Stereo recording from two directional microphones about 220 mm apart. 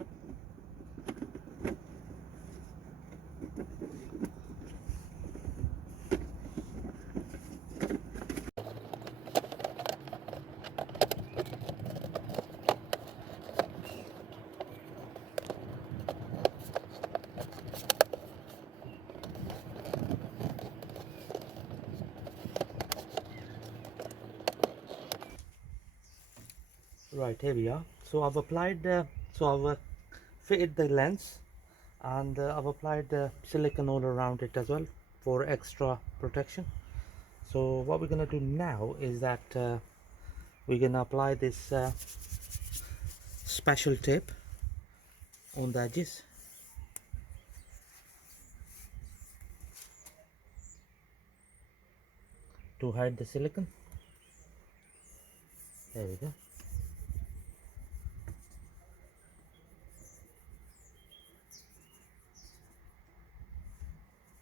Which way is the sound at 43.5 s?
55° left (ahead or behind).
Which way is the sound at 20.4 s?
Centre (ahead or behind).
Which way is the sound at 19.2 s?
Centre (ahead or behind).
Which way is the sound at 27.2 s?
10° left (ahead or behind).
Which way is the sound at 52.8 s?
10° left (ahead or behind).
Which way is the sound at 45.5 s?
55° left (ahead or behind).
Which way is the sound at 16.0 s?
Centre (ahead or behind).